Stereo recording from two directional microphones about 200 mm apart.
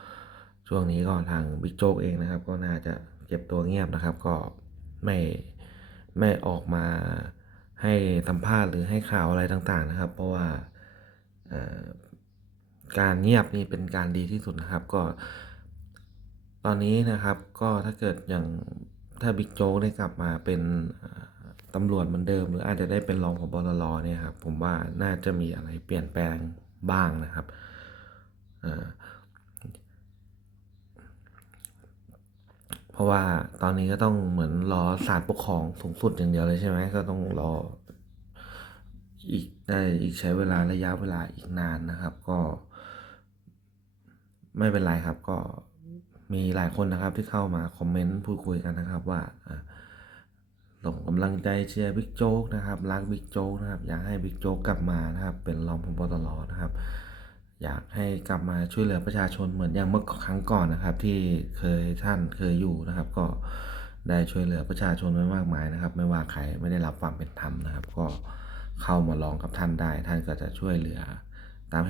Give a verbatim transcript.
ช่วงนี้ก็ทางบิ๊กโจ๊กเองนะครับก็น่าจะเก็บตัวเงียบนะครับก็ไม่ไม่ออกมาให้สัมภาษณ์หรือให้ข่าวอะไรต่างๆนะครับเพราะว่าการเงียบนี่เป็นการดีที่สุดนะครับก็ตอนนี้นะครับก็ถ้าเกิดอย่างถ้าบิ๊กโจ๊กได้กลับมาเป็นตำรวจเหมือนเดิมหรืออาจจะได้เป็นรองผบ.ตร.เนี่ยครับผมว่าน่าจะมีอะไรเปลี่ยนแปลงบ้างนะครับเพราะว่าตอนนี้ก็ต้องเหมือนรอศาลปกครองสูงสุดอย่างเดียวเลยใช่ไหมก็ต้องรออีกได้อีกใช้เวลาระยะเวลาอีกนานนะครับก็ไม่เป็นไรครับก็มีหลายคนนะครับที่เข้ามาคอมเมนต์พูดคุยกันนะครับว่าส่งกำลังใจเชียร์บิ๊กโจ๊กนะครับรักบิ๊กโจ๊กนะครับอยากให้บิ๊กโจ๊กกลับมานะครับเป็นรองผบ.ตร.นะครับอยากให้กลับมาช่วยเหลือประชาชนเหมือนอย่างเมื่อครั้งก่อนนะครับที่เคยท่านเคยอยู่นะครับก็ได้ช่วยเหลือประชาชนไว้มากมายนะครับไม่ว่าใครไม่ได้รับความเป็นธรรมนะครับก็เข้ามาลองกับท่านได้ท่านก็จะช่วยเหลือตาม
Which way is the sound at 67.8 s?
15° right (ahead or behind).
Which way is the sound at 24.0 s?
30° right (ahead or behind).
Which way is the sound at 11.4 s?
40° right (ahead or behind).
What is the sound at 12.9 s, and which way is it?
Speech, 35° right (ahead or behind).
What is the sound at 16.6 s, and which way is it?
Speech, 20° right (ahead or behind).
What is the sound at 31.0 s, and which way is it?
Chewing, 20° right (ahead or behind).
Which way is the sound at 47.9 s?
25° right (ahead or behind).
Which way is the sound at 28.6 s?
25° right (ahead or behind).